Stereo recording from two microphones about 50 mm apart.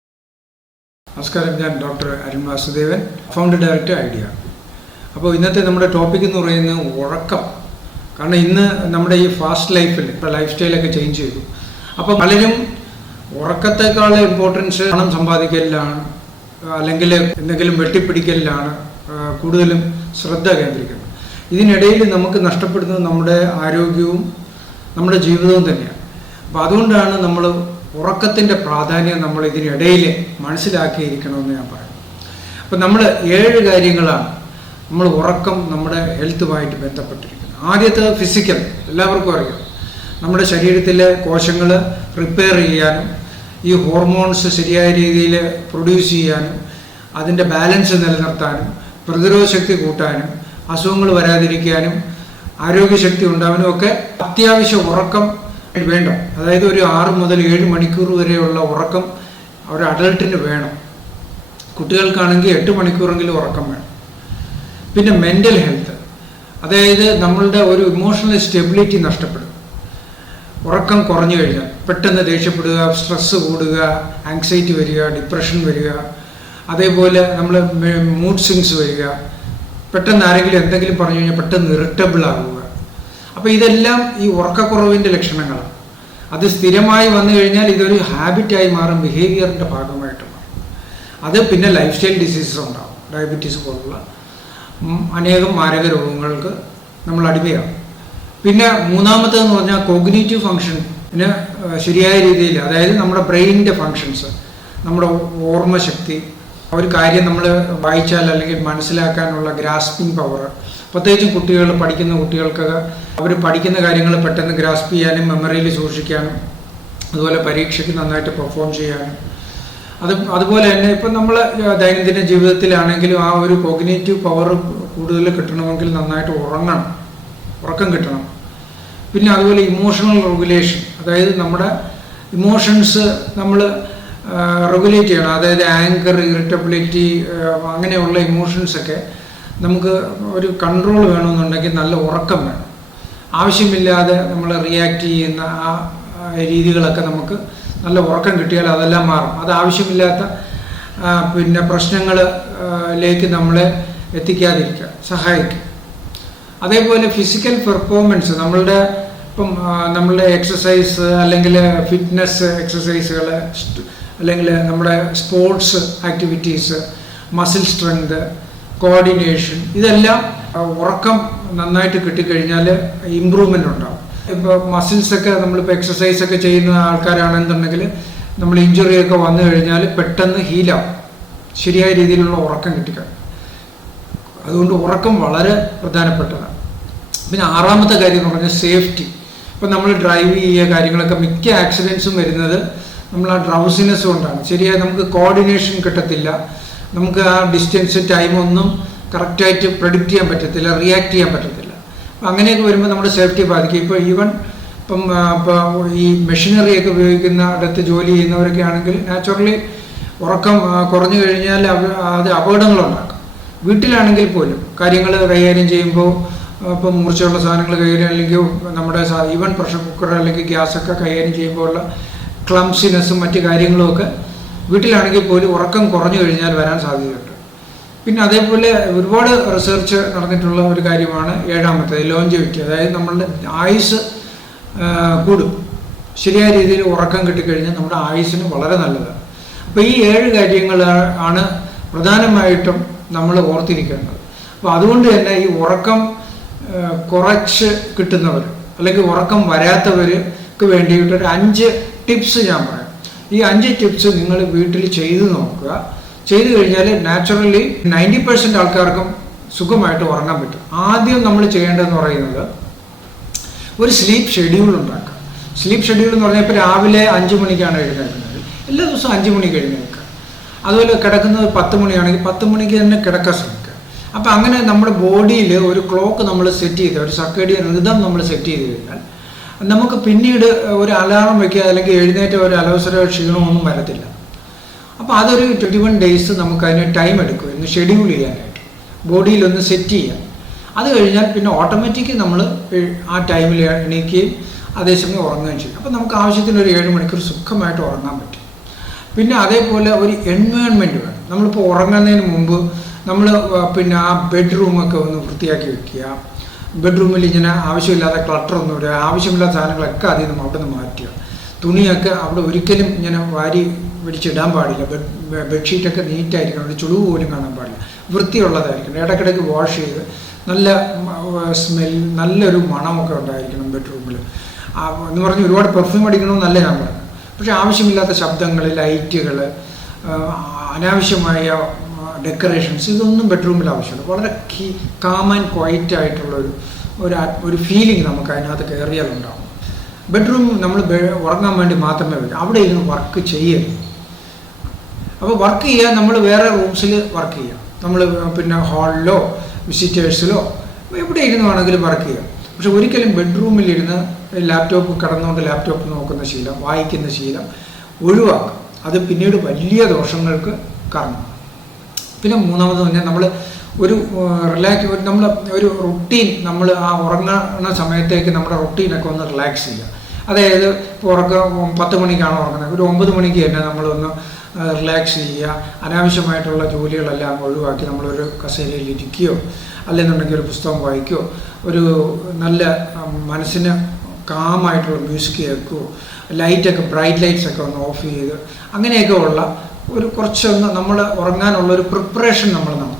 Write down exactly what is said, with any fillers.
നമസ്കാരം, ഞാൻ doctor Arun Vasudevan, founder director idea. അപ്പോൾ ഇന്നത്തെ നമ്മുടെ ടോപ്പിക് എന്ന് പറയുന്നത് ഉറക്കം. കാരണം ഇന്ന് നമ്മുടെ ഈ ഫാസ്റ്റ് ലൈഫിൽ ഇപ്പോൾ ലൈഫ് സ്റ്റൈലൊക്കെ ചേഞ്ച് ചെയ്തു. അപ്പോൾ പലരും ഉറക്കത്തെക്കാൾ ഇമ്പോർട്ടൻസ് പണം സമ്പാദിക്കലിലാണ്, അല്ലെങ്കിൽ എന്തെങ്കിലും വെട്ടിപ്പിടിക്കലിലാണ് കൂടുതലും ശ്രദ്ധ കേന്ദ്രീകരിക്കുന്നത്. ഇതിനിടയിൽ നമുക്ക് നഷ്ടപ്പെടുന്നത് നമ്മുടെ ആരോഗ്യവും നമ്മുടെ ജീവിതവും തന്നെയാണ്. അപ്പോൾ അതുകൊണ്ടാണ് നമ്മൾ ഉറക്കത്തിൻ്റെ പ്രാധാന്യം നമ്മൾ ഇതിനിടയിൽ മനസ്സിലാക്കിയിരിക്കണമെന്ന് ഞാൻ പറയും. അപ്പോൾ നമ്മൾ ഏഴ് കാര്യങ്ങളാണ് നമ്മൾ ഉറക്കം നമ്മുടെ ഹെൽത്തുമായിട്ട് ബന്ധപ്പെട്ടിരിക്കുന്നത്. ആദ്യത്തെ ഫിസിക്കൽ, എല്ലാവർക്കും അറിയാം, നമ്മുടെ ശരീരത്തിലെ കോശങ്ങൾ റിപ്പയർ ചെയ്യാനും ഈ ഹോർമോൺസ് ശരിയായ രീതിയിൽ പ്രൊഡ്യൂസ് ചെയ്യാനും അതിൻ്റെ ബാലൻസ് നിലനിർത്താനും പ്രതിരോധ ശക്തി കൂട്ടാനും അസുഖങ്ങൾ വരാതിരിക്കാനും ആരോഗ്യശക്തി ഉണ്ടാവാനും ഒക്കെ അത്യാവശ്യ ഉറക്കം വേണ്ട. അതായത് ഒരു ആറ് മുതൽ ഏഴ് മണിക്കൂർ വരെയുള്ള ഉറക്കം ഒരു അഡൾട്ടിന് വേണം. കുട്ടികൾക്കാണെങ്കിൽ എട്ട് മണിക്കൂറെങ്കിലും ഉറക്കം വേണം. പിന്നെ മെൻ്റൽ ഹെൽത്ത്, അതായത് നമ്മളുടെ ഒരു ഇമോഷണൽ സ്റ്റെബിലിറ്റി നഷ്ടപ്പെടും ഉറക്കം കുറഞ്ഞു കഴിഞ്ഞാൽ. പെട്ടെന്ന് ദേഷ്യപ്പെടുക, സ്ട്രെസ്സ് കൂടുക, ആങ്സൈറ്റി വരിക, ഡിപ്രഷൻ വരിക, അതേപോലെ നമ്മൾ മൂഡ് സ്വിങ്സ് വരിക, പെട്ടെന്ന് ആരെങ്കിലും എന്തെങ്കിലും പറഞ്ഞു കഴിഞ്ഞാൽ പെട്ടെന്ന് ഇറിറ്റബിൾ ആവുക. അപ്പോൾ ഇതെല്ലാം ഈ ഉറക്കക്കുറവിൻ്റെ ലക്ഷണങ്ങളാണ്. അത് സ്ഥിരമായി വന്നു കഴിഞ്ഞാൽ ഇതൊരു ഹാബിറ്റായി മാറും, ബിഹേവിയറിൻ്റെ ഭാഗമായിട്ട് മാറും. അത് പിന്നെ ലൈഫ് സ്റ്റൈൽ ഡിസീസസ് ഉണ്ടാകും. ഡയബറ്റീസ് പോലുള്ള അനേകം മാരക രോഗങ്ങൾക്ക് നമ്മൾ അടിമയാകും. പിന്നെ മൂന്നാമത്തേതെന്ന് പറഞ്ഞാൽ കോഗ്നിറ്റീവ് ഫങ്ഷന് ശരിയായ രീതിയിൽ, അതായത് നമ്മുടെ ബ്രെയിനിൻ്റെ ഫങ്ഷൻസ്, നമ്മുടെ ഓർമ്മശക്തി, ഒരു കാര്യം നമ്മൾ വായിച്ചാൽ അല്ലെങ്കിൽ മനസ്സിലാക്കാനുള്ള ഗ്രാസ്പിംഗ് പവർ, പ്രത്യേകിച്ചും കുട്ടികൾ പഠിക്കുന്ന കുട്ടികൾക്കൊക്കെ അവർ പഠിക്കുന്ന കാര്യങ്ങൾ പെട്ടെന്ന് ഗ്രാസ്പ് ചെയ്യാനും മെമ്മറിയിൽ സൂക്ഷിക്കാനും അതുപോലെ പരീക്ഷയ്ക്ക് നന്നായിട്ട് പെർഫോം ചെയ്യാനും അത് അതുപോലെ തന്നെ ഇപ്പം നമ്മൾ ദൈനംദിന ജീവിതത്തിലാണെങ്കിലും ആ ഒരു കോഗ്നിറ്റീവ് പവർ കൂടുതൽ കിട്ടണമെങ്കിൽ നന്നായിട്ട് ഉറങ്ങണം, ഉറക്കം കിട്ടണം. പിന്നെ അതുപോലെ ഇമോഷണൽ റെഗുലേഷൻ, അതായത് നമ്മുടെ ഇമോഷൻസ് നമ്മൾ റെഗുലേറ്റ് ചെയ്യണം. അതായത് ആങ്കർ, ഇറിറ്റബിലിറ്റി, അങ്ങനെയുള്ള ഇമോഷൻസൊക്കെ നമുക്ക് ഒരു കൺട്രോൾ വേണമെന്നുണ്ടെങ്കിൽ നല്ല ഉറക്കം വേണം. ആവശ്യമില്ലാതെ നമ്മൾ റിയാക്ട് ചെയ്യുന്ന ആ രീതികളൊക്കെ നമുക്ക് നല്ല ഉറക്കം കിട്ടിയാൽ അതെല്ലാം മാറും. അത് ആവശ്യമില്ലാത്ത പിന്നെ പ്രശ്നങ്ങളിലേക്ക് നമ്മളെ എത്തിക്കാതിരിക്കുക സഹായിക്കും. അതേപോലെ ഫിസിക്കൽ പെർഫോമൻസ്, നമ്മളുടെ ഇപ്പം നമ്മളുടെ എക്സസൈസ് അല്ലെങ്കിൽ ഫിറ്റ്നസ് എക്സസൈസുകൾ, അല്ലെങ്കിൽ നമ്മുടെ sports activities, muscle strength, coordination, ഇതെല്ലാം ഉറക്കം നന്നായിട്ട് കിട്ടിക്കഴിഞ്ഞാൽ ഇമ്പ്രൂവ്മെൻ്റ് ഉണ്ടാകും. ഇപ്പോൾ മസിൽസൊക്കെ നമ്മളിപ്പോൾ എക്സസൈസൊക്കെ ചെയ്യുന്ന ആൾക്കാരാണെന്നുണ്ടെങ്കിൽ നമ്മൾ ഇഞ്ചുറിയൊക്കെ വന്നു കഴിഞ്ഞാൽ പെട്ടെന്ന് ഹീലാവും, ശരിയായ രീതിയിലുള്ള ഉറക്കം കിട്ടിക്കഴിഞ്ഞു. അതുകൊണ്ട് ഉറക്കം വളരെ പ്രധാനപ്പെട്ടതാണ്. പിന്നെ ആറാമത്തെ കാര്യം എന്ന് പറഞ്ഞാൽ സേഫ്റ്റി. ഇപ്പം നമ്മൾ ഡ്രൈവ് ചെയ്യുക കാര്യങ്ങളൊക്കെ, മിക്ക ആക്സിഡൻസും വരുന്നത് നമ്മൾ ആ ഡ്രൗസിനെസ് കൊണ്ടാണ്. ശരിയായി നമുക്ക് കോർഡിനേഷൻ കിട്ടത്തില്ല, നമുക്ക് ആ ഡിസ്റ്റൻസ് ടൈമൊന്നും കറക്റ്റായിട്ട് പ്രെഡിക്റ്റ് ചെയ്യാൻ പറ്റത്തില്ല, റിയാക്ട് ചെയ്യാൻ പറ്റത്തില്ല. അങ്ങനെയൊക്കെ വരുമ്പോൾ നമ്മുടെ സേഫ്റ്റി ബാധിക്കും. ഇപ്പോൾ ഈവൻ ഇപ്പം ഇപ്പോൾ ഈ മെഷീനറിയൊക്കെ ഉപയോഗിക്കുന്ന അടുത്ത് ജോലി ചെയ്യുന്നവരൊക്കെ ആണെങ്കിൽ നാച്ചുറലി ഉറക്കം കുറഞ്ഞു കഴിഞ്ഞാൽ അത് അപകടങ്ങളുണ്ടാക്കും. വീട്ടിലാണെങ്കിൽ പോലും കാര്യങ്ങൾ കൈകാര്യം ചെയ്യുമ്പോൾ ഇപ്പം മൂർച്ചയുള്ള സാധനങ്ങൾ കൈകാര്യം അല്ലെങ്കിൽ നമ്മുടെ ഈവൻ പ്രഷർ കുക്കർ അല്ലെങ്കിൽ ഗ്യാസൊക്കെ കൈകാര്യം ചെയ്യുമ്പോൾ ഉള്ള ക്ലംസിനെസ്സും മറ്റു കാര്യങ്ങളുമൊക്കെ വീട്ടിലാണെങ്കിൽ പോലും ഉറക്കം കുറഞ്ഞു കഴിഞ്ഞാൽ വരാൻ സാധ്യതയുണ്ട്. പിന്നെ അതേപോലെ ഒരുപാട് റിസർച്ച് നടന്നിട്ടുള്ള ഒരു കാര്യമാണ് ഏഴാമത്തെ ലോഞ്ചിവിറ്റി, അതായത് നമ്മളുടെ ആയുസ് കൂടും. ശരിയായ രീതിയിൽ ഉറക്കം കിട്ടിക്കഴിഞ്ഞാൽ നമ്മുടെ ആയുസ്സിന് വളരെ നല്ലതാണ്. അപ്പോൾ ഈ ഏഴ് കാര്യങ്ങൾ ആണ് പ്രധാനമായിട്ടും നമ്മൾ ഓർത്തിരിക്കേണ്ടത്. അപ്പോൾ അതുകൊണ്ട് തന്നെ ഈ ഉറക്കം കുറച്ച് കിട്ടുന്നവർ അല്ലെങ്കിൽ ഉറക്കം വരാത്തവർക്ക് വേണ്ടിയിട്ടൊരു അഞ്ച് ടിപ്സ് ഞാൻ പറയാം. ഈ അഞ്ച് ടിപ്സ് നിങ്ങൾ വീട്ടിൽ ചെയ്ത് നോക്കുക. ചെയ്തു കഴിഞ്ഞാൽ നാച്ചുറലി നയൻറ്റി പെർസെൻറ്റ് ആൾക്കാർക്കും സുഖമായിട്ട് ഉറങ്ങാൻ പറ്റും. ആദ്യം നമ്മൾ ചെയ്യേണ്ടതെന്ന് പറയുന്നത് ഒരു സ്ലീപ്പ് ഷെഡ്യൂൾ ഉണ്ടാക്കുക. സ്ലീപ്പ് ഷെഡ്യൂൾ എന്ന് പറഞ്ഞാൽ ഇപ്പോൾ രാവിലെ അഞ്ച് മണിക്കാണ് എഴുന്നേൽക്കുന്നത്, എല്ലാ ദിവസവും അഞ്ച് മണിക്ക് എഴുന്നേൽക്കുക. അതുപോലെ കിടക്കുന്നത് പത്ത് മണിയാണെങ്കിൽ പത്ത് മണിക്ക് തന്നെ കിടക്കാൻ ശ്രമിക്കുക. അപ്പം അങ്ങനെ നമ്മുടെ ബോഡിയിൽ ഒരു ക്ലോക്ക് നമ്മൾ സെറ്റ് ചെയ്ത് ഒരു സർക്കേഡിയൻ റിതം നമ്മൾ സെറ്റ് ചെയ്ത് കഴിഞ്ഞാൽ നമുക്ക് പിന്നീട് ഒരു അലാറം വയ്ക്കുക അല്ലെങ്കിൽ എഴുന്നേറ്റ ഒരു അലോസര ക്ഷീണമൊന്നും വരത്തില്ല. അപ്പോൾ അതൊരു ട്വൻറ്റി വൺ ഡേയ്സ് നമുക്കതിന് ടൈം എടുക്കും ഒന്ന് ഷെഡ്യൂൾ ചെയ്യാനായിട്ട്, ബോഡിയിലൊന്ന് സെറ്റ് ചെയ്യാം. അത് കഴിഞ്ഞാൽ പിന്നെ ഓട്ടോമാറ്റിക് നമ്മൾ ആ ടൈമിൽ എണീക്കുകയും അതേസമയം ഉറങ്ങുകയും ചെയ്യും. അപ്പോൾ നമുക്ക് ആവശ്യത്തിന് ഒരു ഏഴ് മണിക്കൂർ സുഖമായിട്ട് ഉറങ്ങാൻ പറ്റും. പിന്നെ അതേപോലെ ഒരു എൻവയോൺമെൻറ്റ് വേണം. നമ്മളിപ്പോൾ ഉറങ്ങുന്നതിന് മുമ്പ് നമ്മൾ പിന്നെ ആ ബെഡ്റൂമൊക്കെ ഒന്ന് വൃത്തിയാക്കി വെക്കുക. ബെഡ്റൂമിൽ ഇങ്ങനെ ആവശ്യമില്ലാത്ത ക്ലട്ടറൊന്നും ഇടുക, ആവശ്യമില്ലാത്ത സാധനങ്ങളൊക്കെ അതിൽ നിന്ന് അവിടെ നിന്ന് മാറ്റുക. തുണിയൊക്കെ അവിടെ ഒരിക്കലും ഇങ്ങനെ വാരി പിടിച്ചിടാൻ പാടില്ല. ബെഡ് ബെഡ്ഷീറ്റൊക്കെ നീറ്റായിരിക്കണം, ഒരു ചുളിവ് പോലും കാണാൻ പാടില്ല, വൃത്തിയുള്ളതായിരിക്കണം. ഇടയ്ക്കിടയ്ക്ക് വാഷ് ചെയ്ത് നല്ല സ്മെൽ നല്ലൊരു മണമൊക്കെ ഉണ്ടായിരിക്കണം ബെഡ്റൂമിൽ. എന്ന് പറഞ്ഞ് ഒരുപാട് പെർഫ്യൂം അടിക്കണമെന്നല്ല ഞാൻ പറഞ്ഞു. പക്ഷേ ആവശ്യമില്ലാത്ത ശബ്ദങ്ങൾ, ലൈറ്റുകൾ, അനാവശ്യമായ ഡെക്കറേഷൻസ് ഇതൊന്നും ബെഡ്റൂമിൽ ആവശ്യമില്ല. വളരെ കീ കാം ആൻഡ് ക്വയറ്റ് ആയിട്ടുള്ളൊരു ഒരു ഒരു ഫീലിംഗ് നമുക്ക് അതിനകത്ത് കയറിയാലുണ്ടാവും. ബെഡ്റൂം നമ്മൾ ഉറങ്ങാൻ വേണ്ടി മാത്രമേ വരും, അവിടെ ഇരുന്ന് വർക്ക് ചെയ്യരുത്. അപ്പോൾ വർക്ക് ചെയ്യാൻ നമ്മൾ വേറെ റൂംസിൽ വർക്ക് ചെയ്യാം. നമ്മൾ പിന്നെ ഹാളിലോ വിസിറ്റേഴ്സിലോ എവിടെ ഇരുന്ന് വേണമെങ്കിലും വർക്ക് ചെയ്യാം. പക്ഷെ ഒരിക്കലും ബെഡ്റൂമിലിരുന്ന് ലാപ്ടോപ്പ് കടന്നുകൊണ്ട് ലാപ്ടോപ്പ് നോക്കുന്ന ശീലം, വായിക്കുന്ന ശീലം ഒഴിവാക്കുക. അത് പിന്നീട് വലിയ ദോഷങ്ങൾക്ക് കാരണം. പിന്നെ മൂന്നാമത് തന്നെ നമ്മൾ ഒരു റിലാക്സ് നമ്മൾ ഒരു റുട്ടീൻ നമ്മൾ ആ ഉറങ്ങുന്ന സമയത്തേക്ക് നമ്മുടെ റുട്ടീനൊക്കെ ഒന്ന് റിലാക്സ് ചെയ്യുക. അതായത് ഇപ്പോൾ ഉറക്കം പത്ത് മണിക്കാണ് ഉറങ്ങുന്നത്, ഒരു ഒമ്പത് മണിക്ക് തന്നെ നമ്മളൊന്ന് റിലാക്സ് ചെയ്യുക. അനാവശ്യമായിട്ടുള്ള ജോലികളെല്ലാം ഒഴിവാക്കി നമ്മളൊരു കസേരയിൽ ഇരിക്കുകയോ അല്ലെന്നുണ്ടെങ്കിൽ ഒരു പുസ്തകം വായിക്കുകയോ ഒരു നല്ല മനസ്സിന് കാമായിട്ടുള്ള മ്യൂസിക് കേൾക്കുകയോ ലൈറ്റൊക്കെ ബ്രൈറ്റ് ലൈറ്റ്സൊക്കെ ഒന്ന് ഓഫ് ചെയ്ത് അങ്ങനെയൊക്കെ ഉള്ള ഒരു കുറച്ചൊന്ന് നമ്മൾ ഉറങ്ങാനുള്ളൊരു പ്രിപ്പറേഷൻ നമ്മൾ നടത്തും.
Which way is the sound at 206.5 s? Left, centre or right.
Centre.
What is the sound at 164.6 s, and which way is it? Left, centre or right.
Speech, centre.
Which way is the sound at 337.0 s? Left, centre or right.
Centre.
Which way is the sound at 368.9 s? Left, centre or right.
Centre.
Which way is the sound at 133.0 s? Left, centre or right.
Centre.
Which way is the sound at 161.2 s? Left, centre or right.
Left.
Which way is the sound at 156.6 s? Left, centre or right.
Left.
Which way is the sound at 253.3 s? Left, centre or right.
Centre.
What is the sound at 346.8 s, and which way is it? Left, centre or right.
A man's voice, centre.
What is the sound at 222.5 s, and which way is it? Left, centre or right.
Speech, centre.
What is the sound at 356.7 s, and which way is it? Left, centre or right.
A man's voice, left.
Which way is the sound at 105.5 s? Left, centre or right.
Centre.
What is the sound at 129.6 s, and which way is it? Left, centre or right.
A man's voice, left.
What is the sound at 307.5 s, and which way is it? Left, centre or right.
A man's voice, centre.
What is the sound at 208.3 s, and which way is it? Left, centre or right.
A man's voice, centre.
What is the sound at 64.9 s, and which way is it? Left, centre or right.
Speech, centre.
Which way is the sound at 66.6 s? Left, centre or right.
Left.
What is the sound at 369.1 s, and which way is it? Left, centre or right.
Speech, centre.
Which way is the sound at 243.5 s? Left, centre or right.
Left.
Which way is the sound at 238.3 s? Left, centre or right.
Centre.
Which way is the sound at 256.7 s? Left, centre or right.
Centre.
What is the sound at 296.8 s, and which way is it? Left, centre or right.
A man's voice, centre.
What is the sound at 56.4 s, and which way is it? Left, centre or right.
A man's voice, centre.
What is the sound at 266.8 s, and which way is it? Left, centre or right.
A man's voice, left.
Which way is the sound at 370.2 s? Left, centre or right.
Left.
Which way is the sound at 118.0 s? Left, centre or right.
Centre.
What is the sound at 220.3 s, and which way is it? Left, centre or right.
A man's voice, centre.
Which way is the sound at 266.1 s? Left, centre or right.
Centre.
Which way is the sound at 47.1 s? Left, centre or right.
Centre.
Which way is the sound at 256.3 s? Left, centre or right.
Centre.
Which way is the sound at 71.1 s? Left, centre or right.
Centre.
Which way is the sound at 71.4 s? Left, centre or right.
Centre.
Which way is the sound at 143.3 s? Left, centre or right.
Centre.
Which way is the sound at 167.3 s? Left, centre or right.
Centre.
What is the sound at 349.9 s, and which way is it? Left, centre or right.
A man's voice, centre.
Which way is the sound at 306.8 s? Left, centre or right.
Centre.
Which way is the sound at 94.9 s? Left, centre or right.
Centre.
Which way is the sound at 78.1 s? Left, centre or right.
Centre.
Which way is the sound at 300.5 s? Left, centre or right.
Centre.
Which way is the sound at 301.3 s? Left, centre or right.
Centre.